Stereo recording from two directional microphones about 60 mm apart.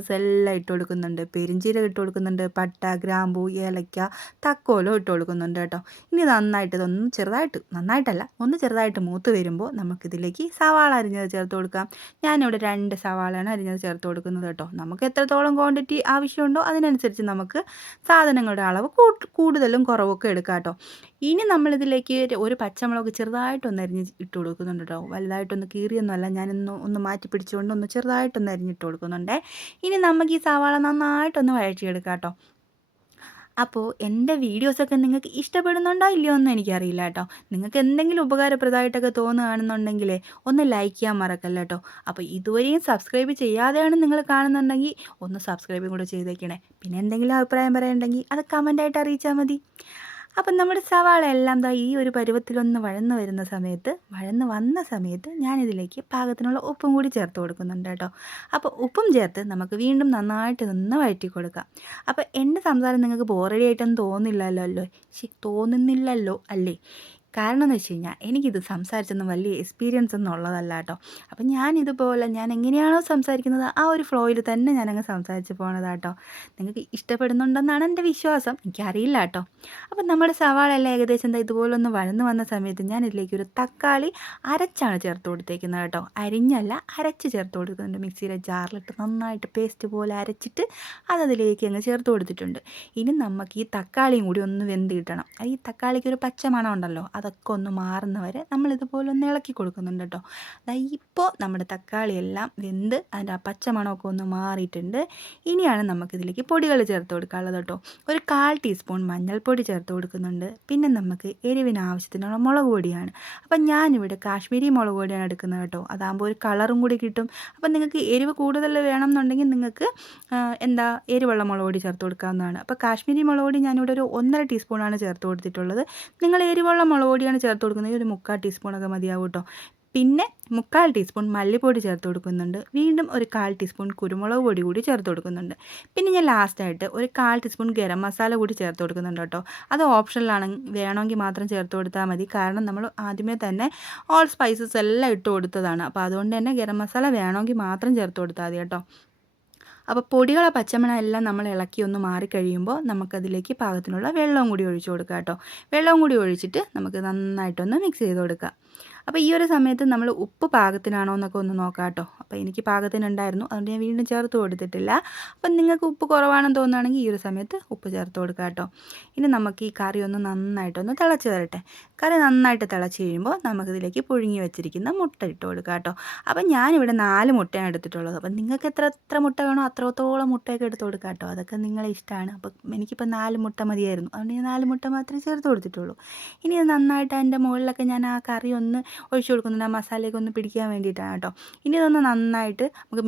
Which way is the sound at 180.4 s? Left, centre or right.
Right.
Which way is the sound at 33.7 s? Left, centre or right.
Right.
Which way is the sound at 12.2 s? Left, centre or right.
Right.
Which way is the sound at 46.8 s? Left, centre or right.
Right.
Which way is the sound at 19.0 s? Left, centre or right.
Right.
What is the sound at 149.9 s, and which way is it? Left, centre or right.
A woman's voice, centre.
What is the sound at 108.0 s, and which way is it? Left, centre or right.
Speech, centre.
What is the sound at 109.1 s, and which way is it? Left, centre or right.
Speech, right.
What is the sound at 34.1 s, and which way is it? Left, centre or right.
Speech, right.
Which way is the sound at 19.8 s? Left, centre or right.
Right.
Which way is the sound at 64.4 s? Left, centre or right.
Right.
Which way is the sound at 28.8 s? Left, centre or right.
Right.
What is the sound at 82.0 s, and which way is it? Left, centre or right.
A woman's voice, right.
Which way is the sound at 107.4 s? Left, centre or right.
Right.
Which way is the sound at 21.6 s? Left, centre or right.
Right.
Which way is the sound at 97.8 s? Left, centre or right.
Right.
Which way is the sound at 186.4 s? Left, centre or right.
Right.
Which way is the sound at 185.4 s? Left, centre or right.
Right.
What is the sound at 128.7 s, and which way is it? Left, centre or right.
A woman's voice, right.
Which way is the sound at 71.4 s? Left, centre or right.
Centre.